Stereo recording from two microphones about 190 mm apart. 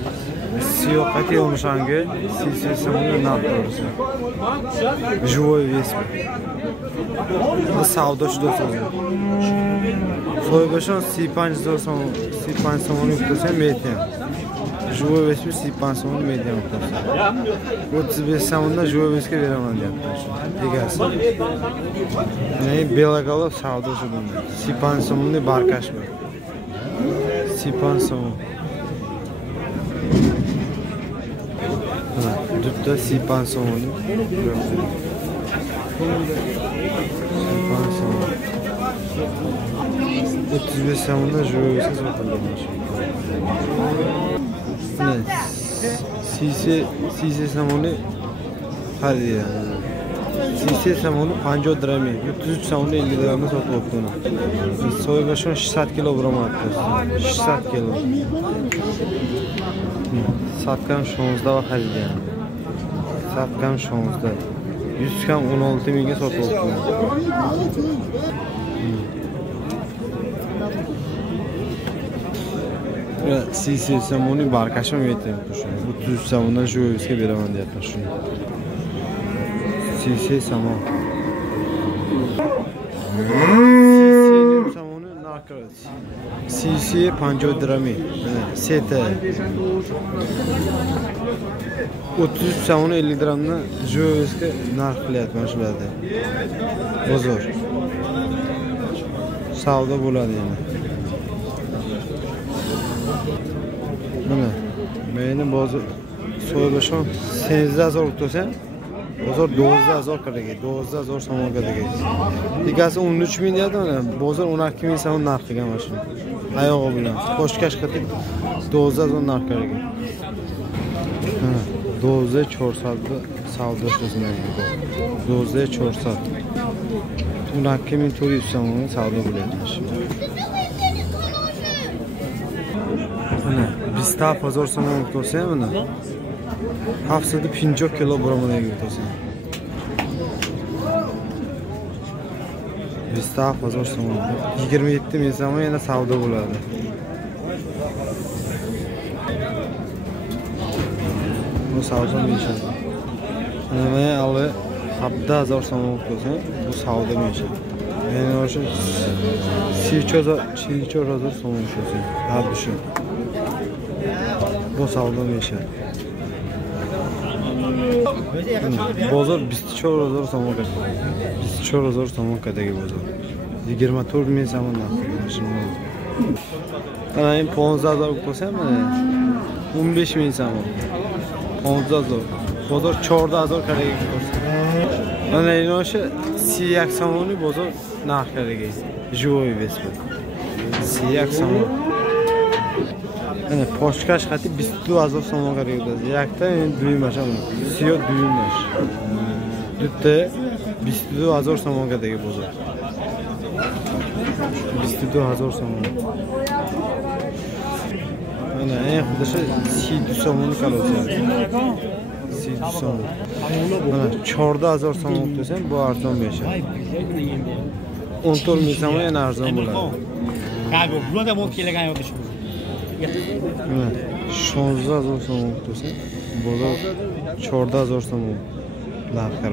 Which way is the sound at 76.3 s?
Centre (ahead or behind).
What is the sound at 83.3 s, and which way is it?
Cattle, 70° left (ahead or behind).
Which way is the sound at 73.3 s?
5° left (ahead or behind).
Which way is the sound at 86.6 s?
Centre (ahead or behind).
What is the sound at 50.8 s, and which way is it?
Speech, centre (ahead or behind).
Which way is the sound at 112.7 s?
5° left (ahead or behind).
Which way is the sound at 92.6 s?
Centre (ahead or behind).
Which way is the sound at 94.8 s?
Centre (ahead or behind).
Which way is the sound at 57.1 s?
5° left (ahead or behind).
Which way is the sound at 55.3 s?
5° left (ahead or behind).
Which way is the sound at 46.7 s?
5° left (ahead or behind).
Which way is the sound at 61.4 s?
5° left (ahead or behind).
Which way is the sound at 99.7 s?
5° right (ahead or behind).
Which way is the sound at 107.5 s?
5° left (ahead or behind).